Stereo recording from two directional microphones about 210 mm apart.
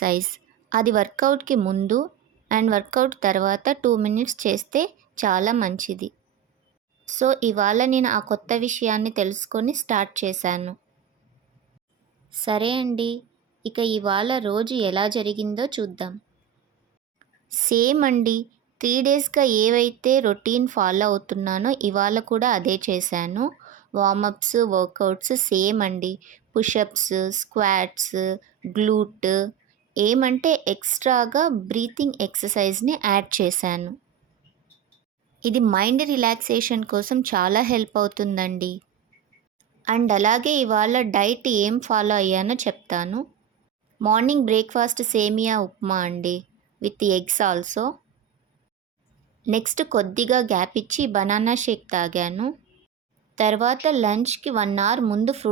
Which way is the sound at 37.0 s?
40° right (ahead or behind).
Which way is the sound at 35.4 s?
45° right (ahead or behind).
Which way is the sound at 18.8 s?
40° right (ahead or behind).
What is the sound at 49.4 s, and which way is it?
Speech, 40° right (ahead or behind).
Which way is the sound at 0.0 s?
45° right (ahead or behind).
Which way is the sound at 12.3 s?
25° right (ahead or behind).